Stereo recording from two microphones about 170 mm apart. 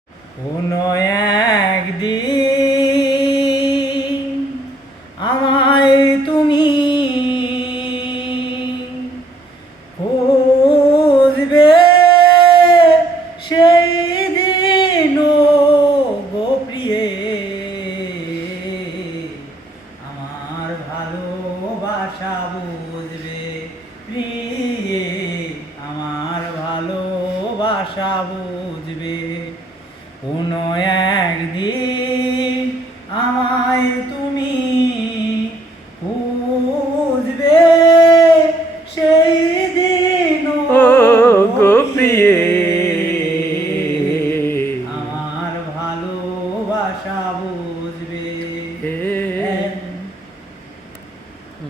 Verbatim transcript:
কোনো একদিন আমায় তুমি খুঁজবে, সেই দিন গো প্রিয়ে আমার ভালোবাসা বুঝবে, প্রিয়ে আমার ভালোবাসা বুঝবে। কোনো একদিন আমায় তুমি খুঁজবে, সেই দিন গো প্রিয়ে আমার ভালোবাসা বুঝবে।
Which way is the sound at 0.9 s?
20° left (ahead or behind).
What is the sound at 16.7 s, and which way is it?
Mantra, 30° left (ahead or behind).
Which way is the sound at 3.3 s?
25° left (ahead or behind).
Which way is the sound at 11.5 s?
30° left (ahead or behind).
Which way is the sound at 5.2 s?
30° left (ahead or behind).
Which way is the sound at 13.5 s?
25° left (ahead or behind).